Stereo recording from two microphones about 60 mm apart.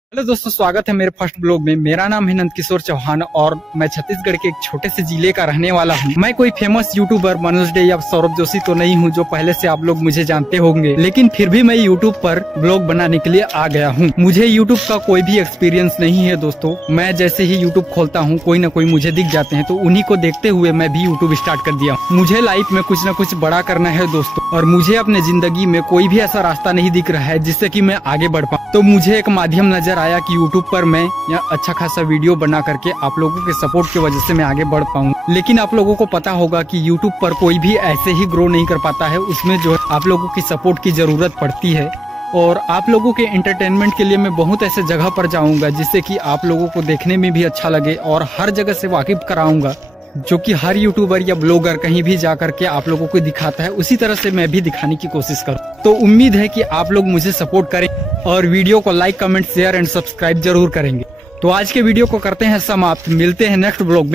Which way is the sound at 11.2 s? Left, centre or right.
Centre.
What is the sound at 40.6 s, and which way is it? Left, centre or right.
Speech, centre.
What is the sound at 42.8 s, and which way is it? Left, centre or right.
Speech, centre.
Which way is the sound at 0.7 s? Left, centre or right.
Centre.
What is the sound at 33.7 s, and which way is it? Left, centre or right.
Speech, centre.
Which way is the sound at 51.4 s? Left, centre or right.
Centre.